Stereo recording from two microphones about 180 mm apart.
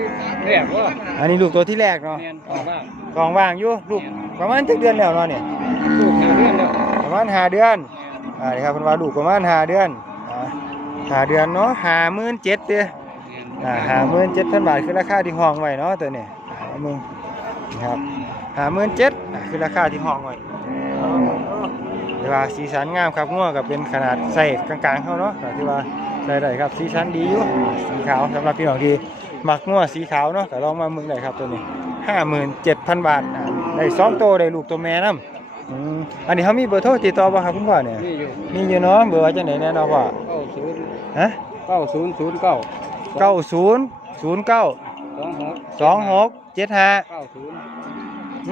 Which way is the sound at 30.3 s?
10° left (ahead or behind).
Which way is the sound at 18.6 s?
Centre (ahead or behind).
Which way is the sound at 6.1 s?
70° right (ahead or behind).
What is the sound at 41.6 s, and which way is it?
Speech, 15° left (ahead or behind).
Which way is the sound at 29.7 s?
Centre (ahead or behind).